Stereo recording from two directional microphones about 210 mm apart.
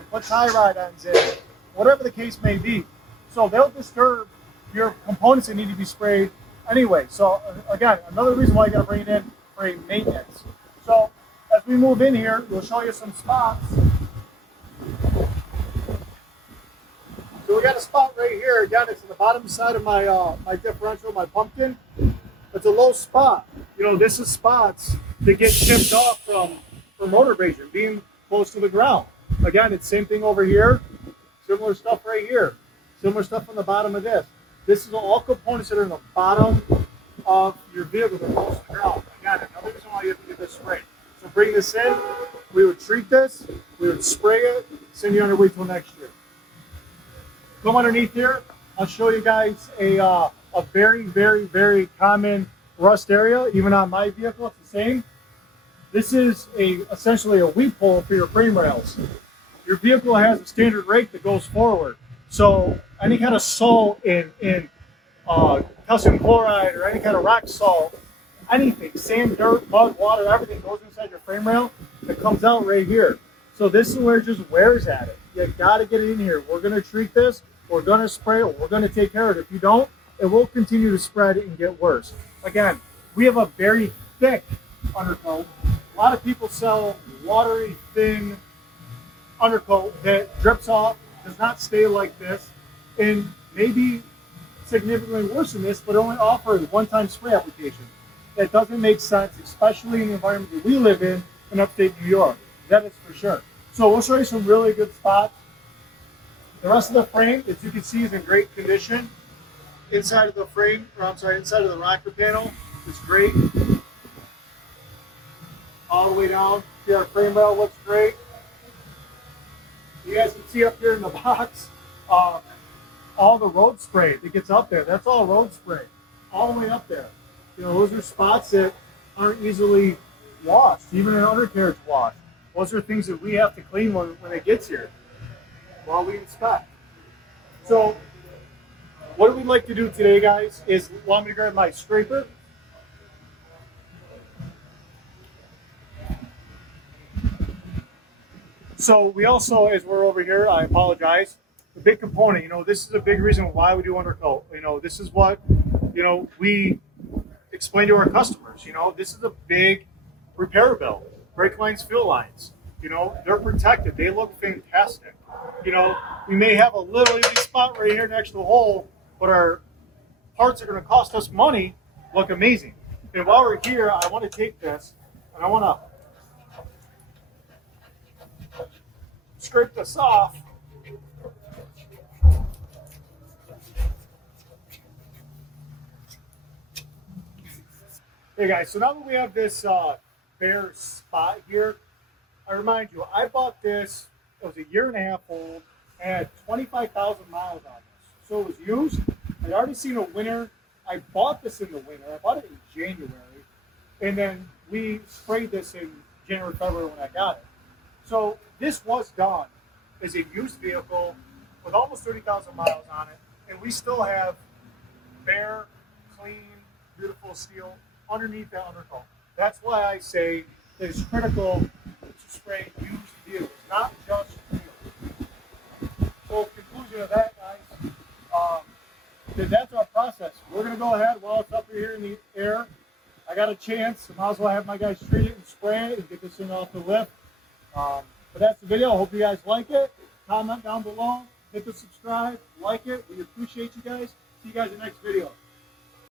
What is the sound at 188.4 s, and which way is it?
A man's voice, 45° right (ahead or behind).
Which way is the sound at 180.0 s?
40° right (ahead or behind).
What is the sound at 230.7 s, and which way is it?
Speech, centre (ahead or behind).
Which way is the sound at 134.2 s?
Centre (ahead or behind).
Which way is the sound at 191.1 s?
35° right (ahead or behind).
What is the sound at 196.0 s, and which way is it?
Speech, centre (ahead or behind).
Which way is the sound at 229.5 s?
5° right (ahead or behind).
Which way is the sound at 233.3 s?
Centre (ahead or behind).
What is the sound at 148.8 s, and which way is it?
A man's voice, 50° right (ahead or behind).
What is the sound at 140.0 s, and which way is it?
Speech, 35° right (ahead or behind).